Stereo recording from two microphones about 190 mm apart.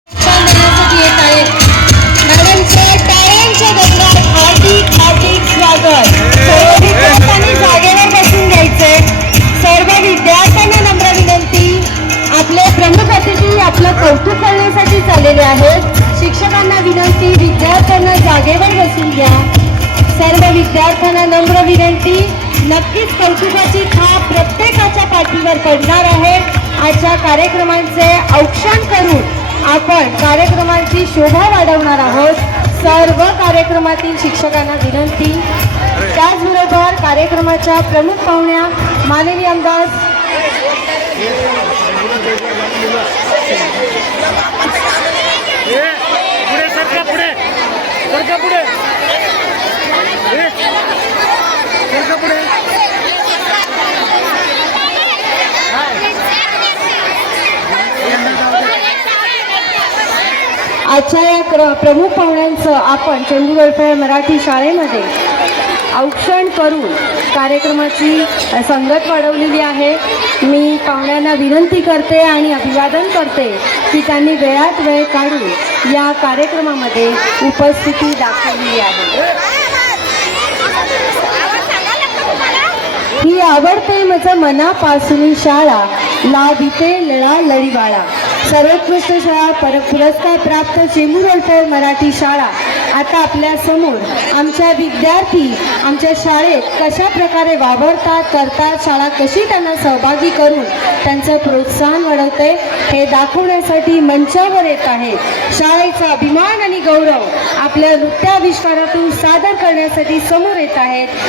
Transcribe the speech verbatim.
देण्यासाठी येत आहेत. मॅडमचे टाळ्यांच्या गजरात हार्दिक हार्दिक स्वागत. सर्व जागेवर बसून घ्यायचे. सर्व विद्यार्थ्यांना नम्र विनंती, आपले प्रमुख अतिथी आपलं कौतुक करण्यासाठी चाललेले आहेत. शिक्षकांना विनंती, विद्यार्थ्यांना जागेवर बसून घ्या. सर्व विद्यार्थ्यांना नम्र विनंती, नक्कीच कौतुकाची थाप प्रत्येकाच्या पाठीवर पडणार आहे. आजच्या कार्यक्रमांचे औक्षण करून आपण कार्यक्रमांची शोभा वाढवणार आहोत. सर्व कार्यक्रमातील शिक्षकांना विनंती. त्याचबरोबर कार्यक्रमाच्या प्रमुख पाहुण्या माननीय आमदार पुढे सरका पुढे सरका पुढे सरका पुढे आजच्या या प्रमुख पाहुण्यांचं आपण चंदू वेलफेअर मराठी शाळेमध्ये औक्षण करून कार्यक्रमाची संगत वाढवलेली आहे. मी पाहुण्यांना विनंती करते आणि अभिवादन करते की त्यांनी वेळात वेळ काढून या कार्यक्रमामध्ये उपस्थिती दाखवली आहे. ही आवडते माझं मनापासून शाळा, लाभिते लळा लळीवाळा. सर्वोत्कृष्ट शाळा पर पुरस्कार प्राप्त चेंबूर वेलफेअर मराठी शाळा आता आपल्या समोर आमच्या विद्यार्थी आमच्या शाळेत कशा प्रकारे वावरतात करतात, शाळा कशी त्यांना सहभागी करून त्यांचं प्रोत्साहन वाढवते हे दाखवण्यासाठी मंचावर येत आहे. शाळेचा अभिमान आणि गौरव आपल्या नृत्याविष्कारातून सादर करण्यासाठी समोर येत आहेत.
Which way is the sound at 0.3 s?
55° left (ahead or behind).